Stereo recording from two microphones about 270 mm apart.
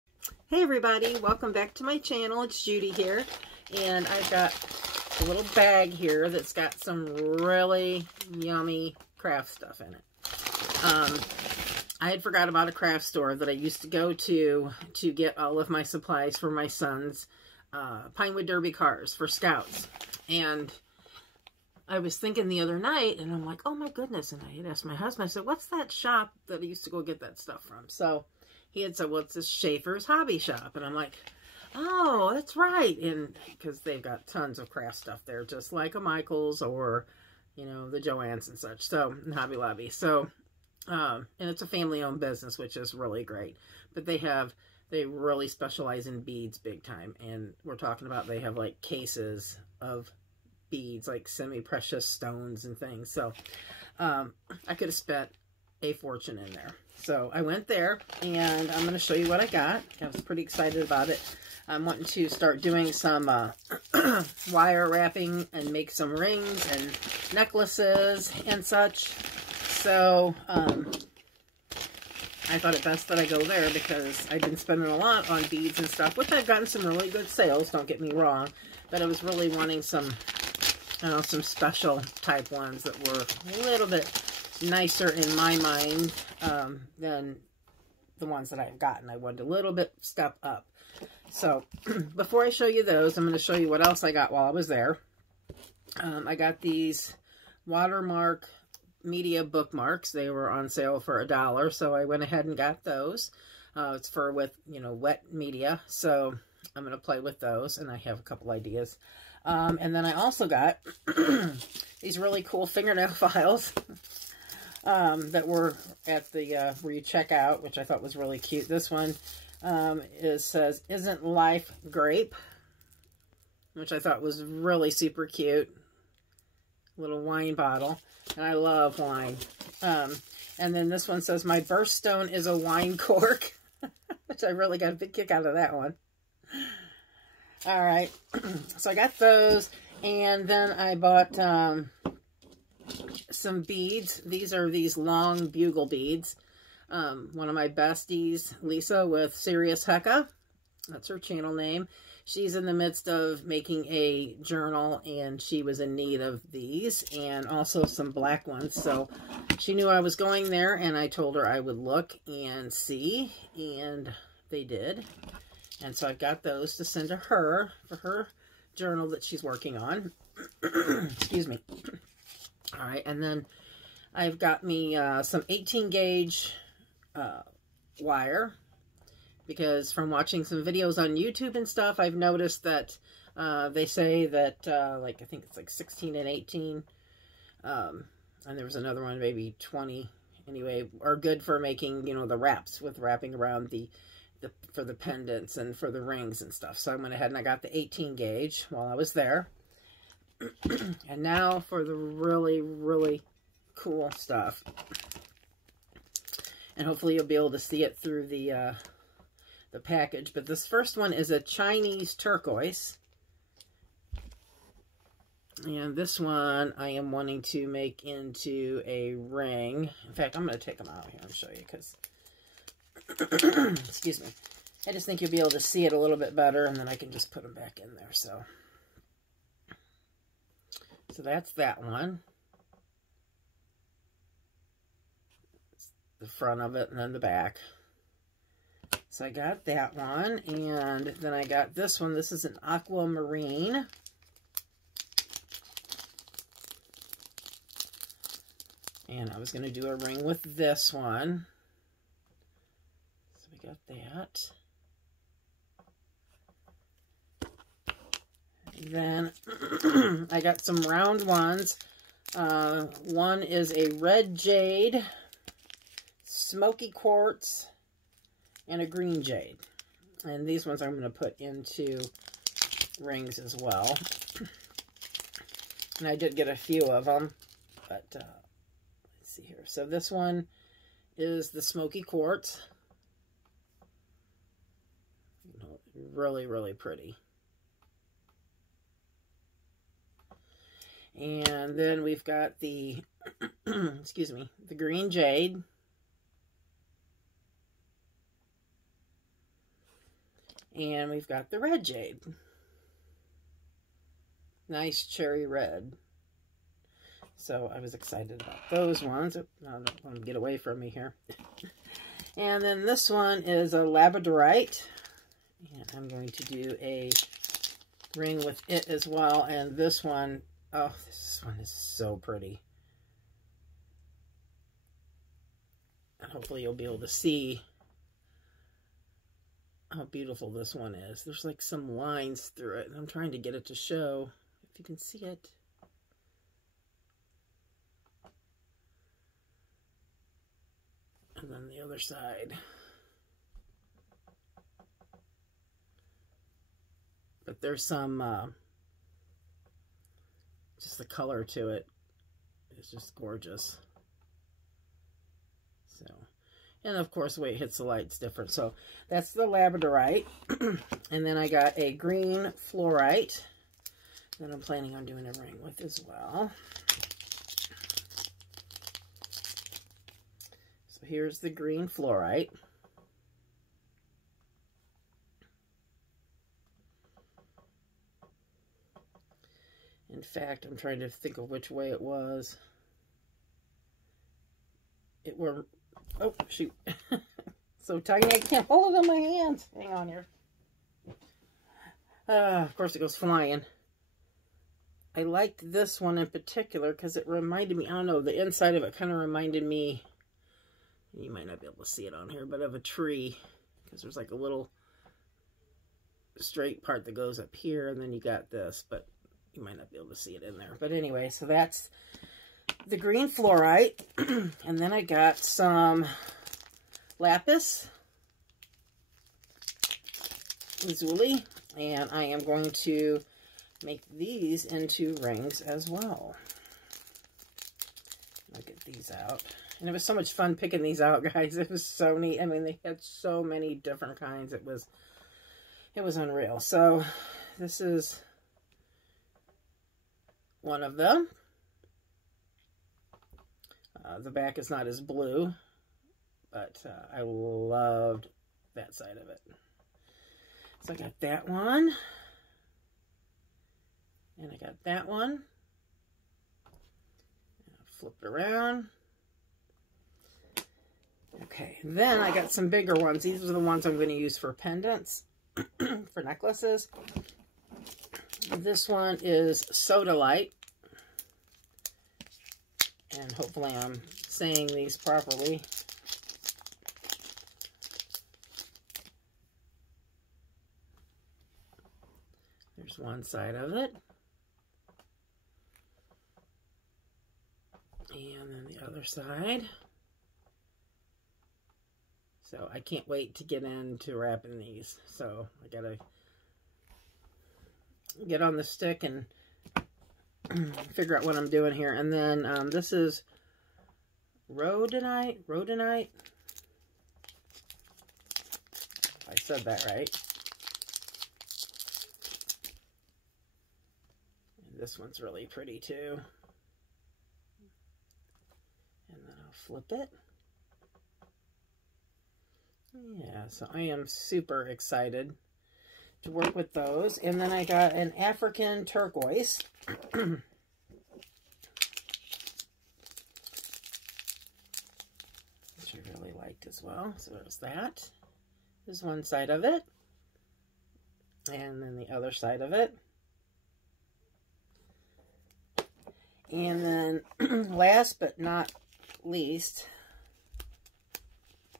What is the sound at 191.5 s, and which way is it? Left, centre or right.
Speech, centre.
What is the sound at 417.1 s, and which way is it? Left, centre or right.
Speech, centre.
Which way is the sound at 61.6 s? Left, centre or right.
Centre.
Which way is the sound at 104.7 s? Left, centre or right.
Centre.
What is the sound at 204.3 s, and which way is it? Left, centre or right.
Speech, centre.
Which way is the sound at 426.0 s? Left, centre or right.
Right.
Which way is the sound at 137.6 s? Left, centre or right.
Centre.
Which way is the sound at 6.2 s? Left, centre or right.
Centre.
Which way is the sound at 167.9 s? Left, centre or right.
Centre.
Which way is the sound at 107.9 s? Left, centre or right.
Centre.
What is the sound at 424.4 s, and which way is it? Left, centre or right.
Speech, centre.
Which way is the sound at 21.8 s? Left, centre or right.
Centre.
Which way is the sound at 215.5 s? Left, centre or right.
Centre.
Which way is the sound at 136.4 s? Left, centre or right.
Centre.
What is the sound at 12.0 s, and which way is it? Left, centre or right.
Speech, centre.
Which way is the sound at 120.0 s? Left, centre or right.
Centre.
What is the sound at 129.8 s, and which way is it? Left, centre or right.
Speech, centre.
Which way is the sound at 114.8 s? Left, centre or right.
Centre.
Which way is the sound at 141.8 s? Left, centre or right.
Centre.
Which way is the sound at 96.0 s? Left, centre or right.
Centre.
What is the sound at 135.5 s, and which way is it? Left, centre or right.
Speech, centre.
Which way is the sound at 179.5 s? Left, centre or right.
Centre.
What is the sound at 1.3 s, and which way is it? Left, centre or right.
Speech, centre.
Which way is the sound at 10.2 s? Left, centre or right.
Centre.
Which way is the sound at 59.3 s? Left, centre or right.
Centre.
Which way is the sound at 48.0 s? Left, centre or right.
Centre.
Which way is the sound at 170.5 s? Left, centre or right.
Centre.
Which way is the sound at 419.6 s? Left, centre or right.
Centre.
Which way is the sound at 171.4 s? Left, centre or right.
Centre.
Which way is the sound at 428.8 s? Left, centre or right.
Right.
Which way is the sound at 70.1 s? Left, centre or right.
Centre.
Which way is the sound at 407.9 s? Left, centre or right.
Centre.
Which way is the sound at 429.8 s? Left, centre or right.
Centre.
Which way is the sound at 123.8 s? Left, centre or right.
Centre.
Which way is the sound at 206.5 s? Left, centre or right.
Centre.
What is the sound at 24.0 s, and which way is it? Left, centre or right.
Speech, centre.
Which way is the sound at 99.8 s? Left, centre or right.
Centre.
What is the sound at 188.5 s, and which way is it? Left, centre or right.
Speech, centre.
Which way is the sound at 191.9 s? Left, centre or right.
Centre.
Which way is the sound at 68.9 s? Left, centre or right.
Right.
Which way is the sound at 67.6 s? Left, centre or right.
Centre.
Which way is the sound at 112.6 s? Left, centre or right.
Centre.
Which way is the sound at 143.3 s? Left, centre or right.
Centre.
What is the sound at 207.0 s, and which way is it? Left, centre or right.
Speech, centre.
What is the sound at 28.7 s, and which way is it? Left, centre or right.
Speech, centre.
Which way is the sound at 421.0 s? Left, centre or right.
Centre.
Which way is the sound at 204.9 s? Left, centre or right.
Right.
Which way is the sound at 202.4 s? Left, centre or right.
Centre.